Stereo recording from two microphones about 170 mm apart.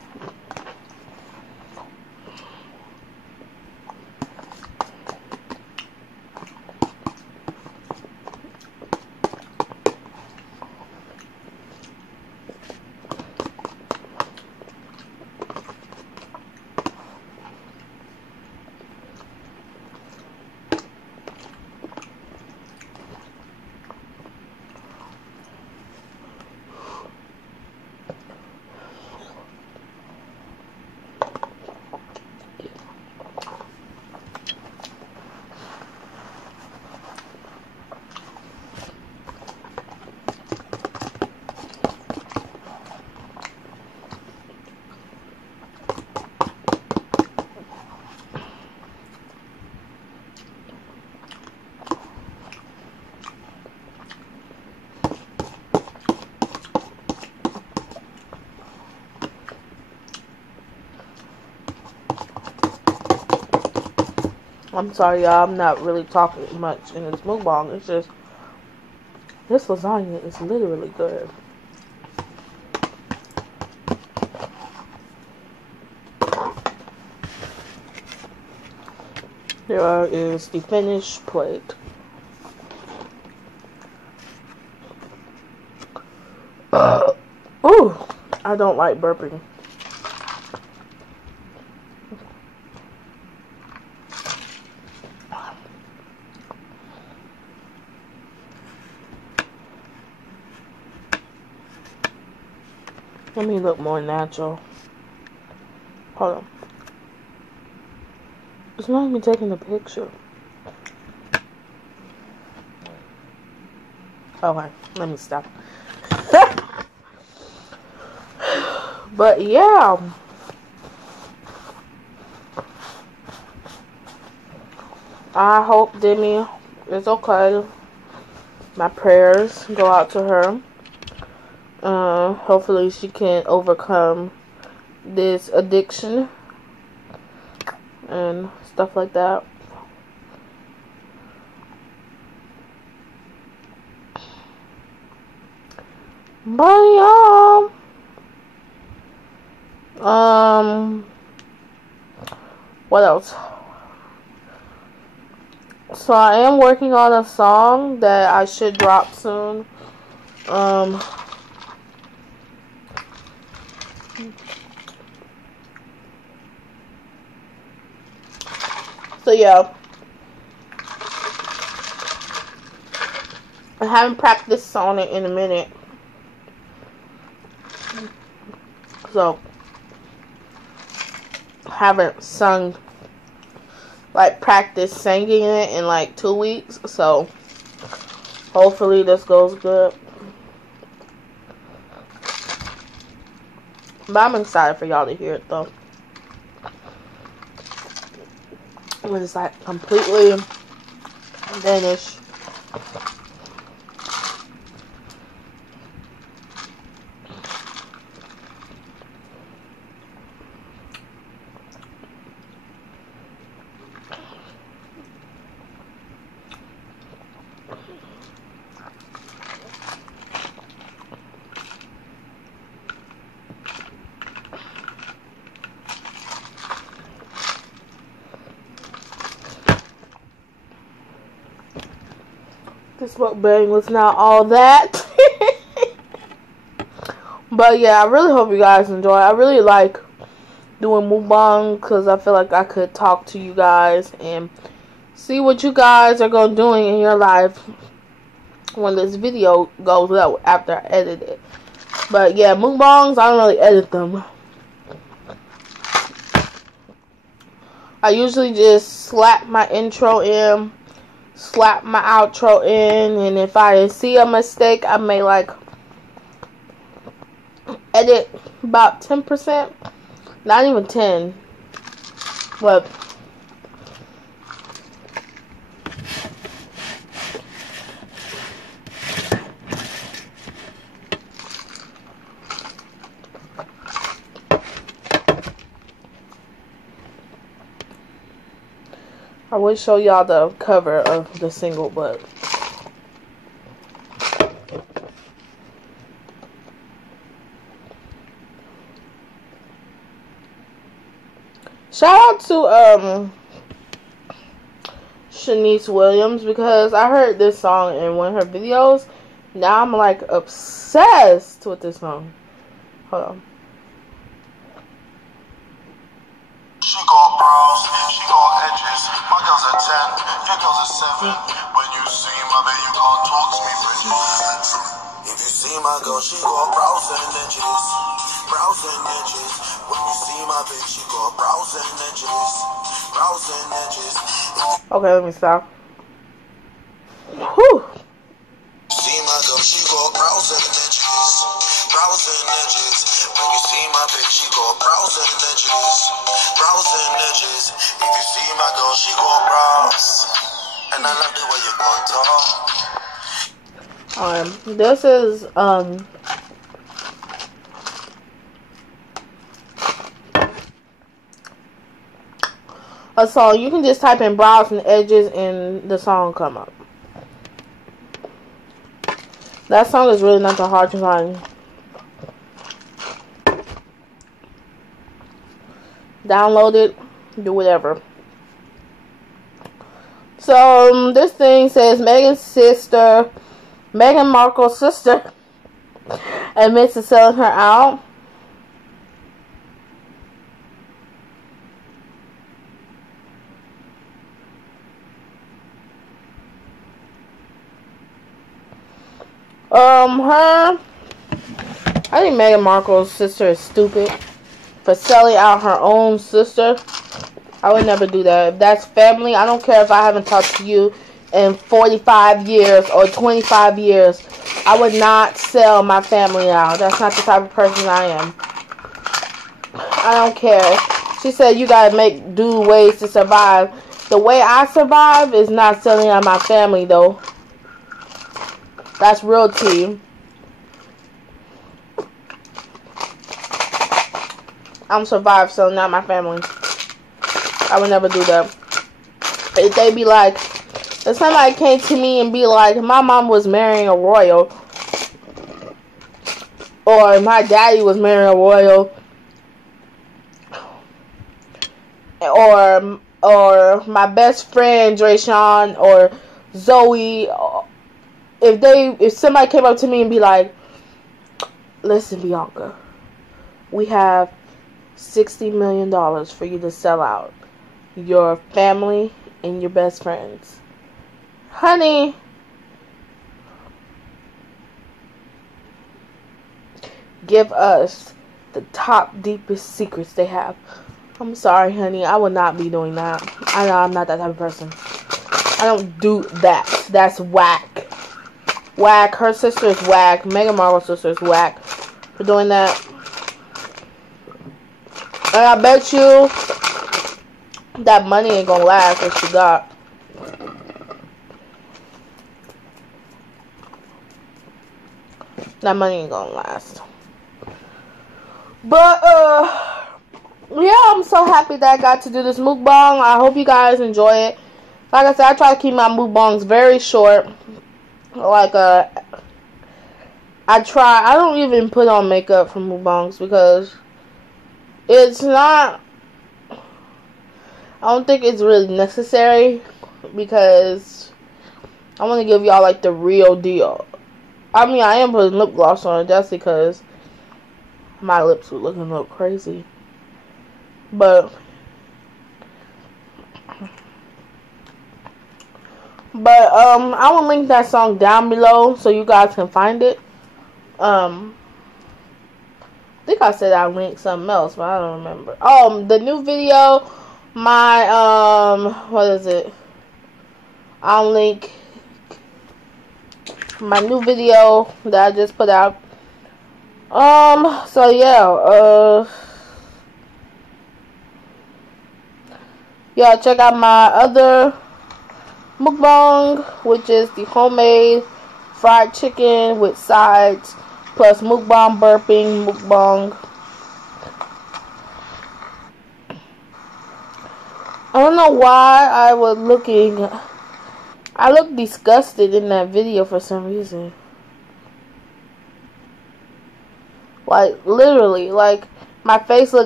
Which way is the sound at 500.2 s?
5° left (ahead or behind).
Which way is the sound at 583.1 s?
20° left (ahead or behind).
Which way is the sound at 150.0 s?
5° left (ahead or behind).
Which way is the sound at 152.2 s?
25° left (ahead or behind).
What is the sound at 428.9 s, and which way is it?
Speech, centre (ahead or behind).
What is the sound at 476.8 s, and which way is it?
Speech, centre (ahead or behind).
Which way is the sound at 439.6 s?
Centre (ahead or behind).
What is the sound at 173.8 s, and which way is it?
A woman's voice, 5° right (ahead or behind).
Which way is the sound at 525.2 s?
Centre (ahead or behind).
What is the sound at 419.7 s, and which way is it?
Speech, 5° right (ahead or behind).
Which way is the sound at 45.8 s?
10° right (ahead or behind).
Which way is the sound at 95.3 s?
5° left (ahead or behind).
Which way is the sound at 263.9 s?
5° right (ahead or behind).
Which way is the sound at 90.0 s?
10° left (ahead or behind).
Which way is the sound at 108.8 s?
Centre (ahead or behind).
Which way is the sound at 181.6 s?
Centre (ahead or behind).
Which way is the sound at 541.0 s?
5° right (ahead or behind).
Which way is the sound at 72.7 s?
5° right (ahead or behind).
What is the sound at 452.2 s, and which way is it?
Speech, centre (ahead or behind).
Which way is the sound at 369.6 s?
5° left (ahead or behind).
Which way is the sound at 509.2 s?
10° right (ahead or behind).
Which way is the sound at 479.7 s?
Centre (ahead or behind).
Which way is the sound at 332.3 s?
35° right (ahead or behind).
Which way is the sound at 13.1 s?
15° right (ahead or behind).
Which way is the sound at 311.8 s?
Centre (ahead or behind).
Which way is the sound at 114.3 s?
Centre (ahead or behind).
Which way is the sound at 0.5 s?
10° right (ahead or behind).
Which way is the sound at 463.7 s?
Centre (ahead or behind).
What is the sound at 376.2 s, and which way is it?
Speech, 5° left (ahead or behind).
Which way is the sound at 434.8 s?
Centre (ahead or behind).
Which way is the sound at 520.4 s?
Centre (ahead or behind).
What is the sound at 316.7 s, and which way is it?
Music, 5° right (ahead or behind).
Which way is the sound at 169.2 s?
Centre (ahead or behind).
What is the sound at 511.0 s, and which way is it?
Speech, 10° right (ahead or behind).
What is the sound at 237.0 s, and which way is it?
Speech, centre (ahead or behind).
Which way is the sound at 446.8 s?
Centre (ahead or behind).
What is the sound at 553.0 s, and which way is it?
Speech, 5° right (ahead or behind).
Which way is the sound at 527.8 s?
Centre (ahead or behind).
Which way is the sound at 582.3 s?
20° left (ahead or behind).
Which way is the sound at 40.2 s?
5° right (ahead or behind).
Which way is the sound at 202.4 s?
5° left (ahead or behind).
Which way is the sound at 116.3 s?
5° right (ahead or behind).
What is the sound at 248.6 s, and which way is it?
Speech, centre (ahead or behind).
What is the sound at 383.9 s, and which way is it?
A woman's voice, 5° left (ahead or behind).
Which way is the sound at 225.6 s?
35° left (ahead or behind).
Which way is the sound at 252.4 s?
Centre (ahead or behind).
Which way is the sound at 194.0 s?
Centre (ahead or behind).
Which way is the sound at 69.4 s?
Centre (ahead or behind).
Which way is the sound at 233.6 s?
5° right (ahead or behind).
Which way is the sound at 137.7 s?
5° left (ahead or behind).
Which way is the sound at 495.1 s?
Centre (ahead or behind).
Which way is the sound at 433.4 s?
10° left (ahead or behind).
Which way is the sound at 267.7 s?
5° right (ahead or behind).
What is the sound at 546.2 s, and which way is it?
Speech, 10° left (ahead or behind).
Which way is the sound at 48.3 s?
Centre (ahead or behind).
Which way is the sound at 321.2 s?
10° right (ahead or behind).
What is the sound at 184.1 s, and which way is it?
A woman's voice, centre (ahead or behind).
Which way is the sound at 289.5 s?
5° left (ahead or behind).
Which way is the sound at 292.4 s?
15° right (ahead or behind).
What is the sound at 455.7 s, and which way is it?
Speech, centre (ahead or behind).